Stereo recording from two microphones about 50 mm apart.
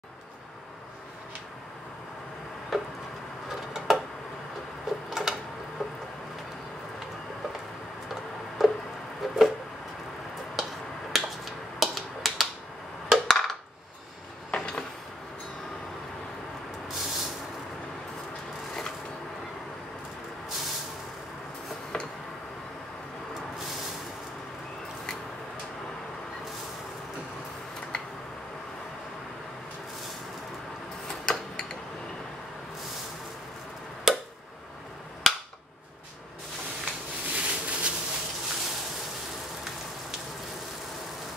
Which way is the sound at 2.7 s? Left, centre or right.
Centre.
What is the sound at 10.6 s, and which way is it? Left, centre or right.
Finger snapping, centre.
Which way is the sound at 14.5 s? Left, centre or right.
Centre.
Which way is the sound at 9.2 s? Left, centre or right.
Centre.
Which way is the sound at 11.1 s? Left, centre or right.
Centre.